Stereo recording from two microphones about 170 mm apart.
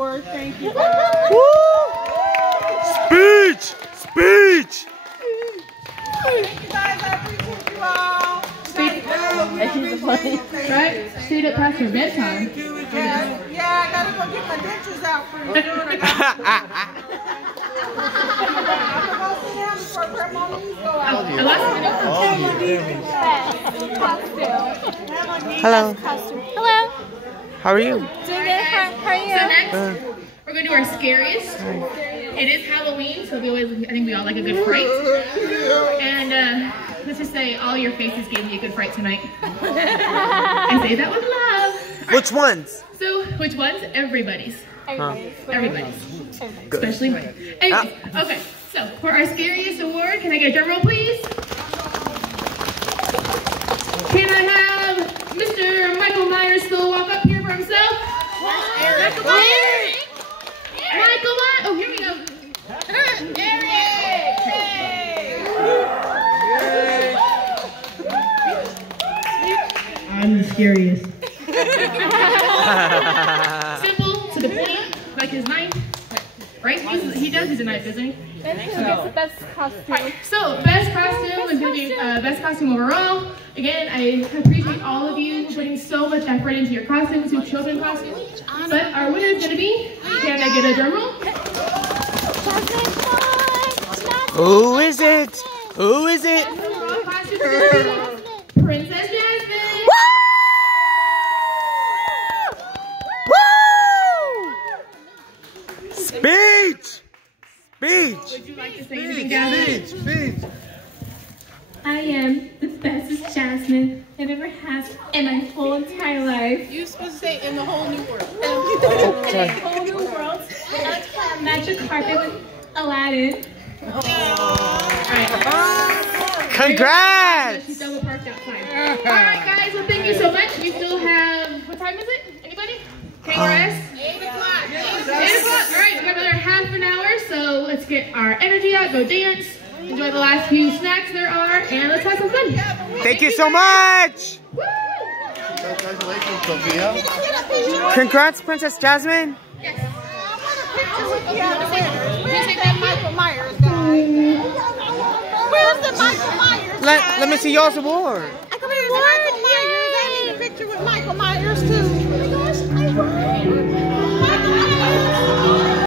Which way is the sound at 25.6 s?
5° right (ahead or behind).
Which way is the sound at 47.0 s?
60° left (ahead or behind).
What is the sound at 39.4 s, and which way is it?
Speech, 60° right (ahead or behind).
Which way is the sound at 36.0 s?
60° left (ahead or behind).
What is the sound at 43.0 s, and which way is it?
A woman's voice, 60° left (ahead or behind).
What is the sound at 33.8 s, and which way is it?
A man's voice, 60° left (ahead or behind).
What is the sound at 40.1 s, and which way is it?
Speech, centre (ahead or behind).